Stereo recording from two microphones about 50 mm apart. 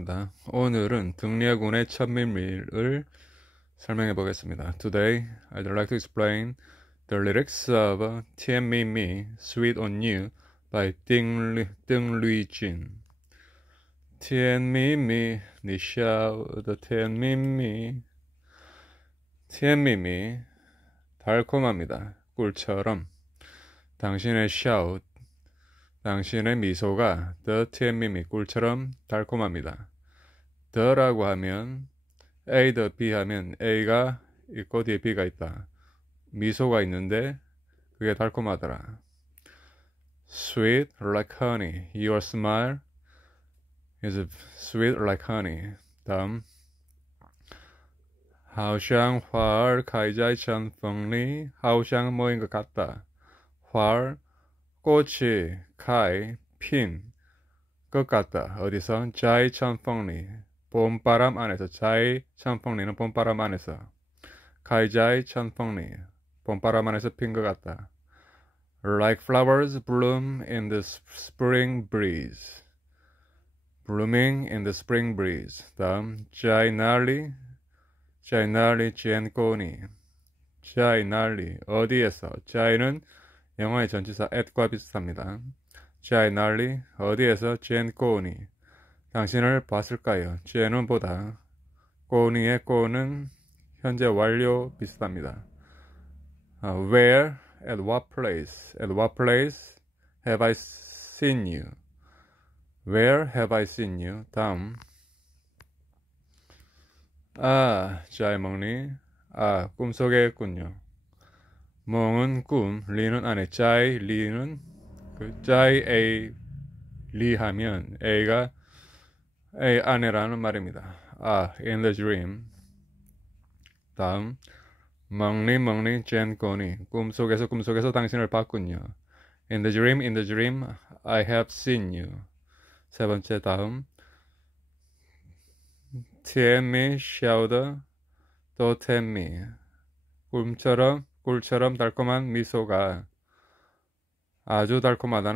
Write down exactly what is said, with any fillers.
오늘은 등려군의 천밀밀을 설명해 보겠습니다. Today, I'd like to explain the lyrics of Tian Mi Mi, Sweet on You by Ding, Ding Luijun. Tian Mi Mi, 你笑的甜蜜蜜. Tian Mi Mi, 달콤합니다. 꿀처럼. 당신의 shout, 당신의 미소가 the Tian Mi Mi, 꿀처럼 달콤합니다. the라고 하면 A, the B 하면 A가 있고 뒤에 B가 있다. 미소가 있는데 그게 달콤하더라. Sweet like honey, your smile is sweet like honey. 다음, 好像花儿开在春风里，好像뭐인 것 같다. 花儿, 꽃이开, 핀, 것 같다. 어디서? 在春风里, 봄바람 안에서. 在春风里는 봄바람 안에서. 开在春风里, 봄바람 안에서 핀 것 같다. Like flowers bloom in the spring breeze. Blooming in the spring breeze. 다음, 在哪里? 在哪里见过你? 在哪里? 어디에서? 在는 영어의 전치사 at과 비슷합니다. 在哪里? 어디에서见过你? 당신을 봤을까요? 见는 보다. 过你의 过는 현재 완료 비슷합니다. Uh, where? At what place? At what place have I seen you? Where have I seen you? 다음. 아, 잘 먹니? 아, 꿈속에 있군요. 멍은 꿈, 리는 안에. 짜이, 리는 그 짜이 A, 리 하면 A가 A 안에라는 말입니다. 아, in the dream. 다음. 먹니 먹니 젠코니, 꿈속에서 꿈속에서 당신을 봤군요. In the dream, in the dream, I have seen you. 세 번째, 다음. 甜蜜笑的또甜蜜, 꿈처럼 꿀처럼 달콤한 미소가 아주 달콤하다는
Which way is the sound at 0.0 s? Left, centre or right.
Right.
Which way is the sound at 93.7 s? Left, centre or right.
Right.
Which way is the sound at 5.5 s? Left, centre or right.
Right.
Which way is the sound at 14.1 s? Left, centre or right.
Right.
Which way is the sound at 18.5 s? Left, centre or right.
Right.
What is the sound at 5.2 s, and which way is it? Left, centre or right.
Speech, centre.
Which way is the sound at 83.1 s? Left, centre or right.
Right.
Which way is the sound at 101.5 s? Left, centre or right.
Right.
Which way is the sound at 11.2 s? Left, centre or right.
Centre.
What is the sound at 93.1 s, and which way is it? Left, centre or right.
Speech, right.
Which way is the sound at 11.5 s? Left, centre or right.
Right.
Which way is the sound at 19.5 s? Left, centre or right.
Right.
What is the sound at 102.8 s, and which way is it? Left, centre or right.
Speech, right.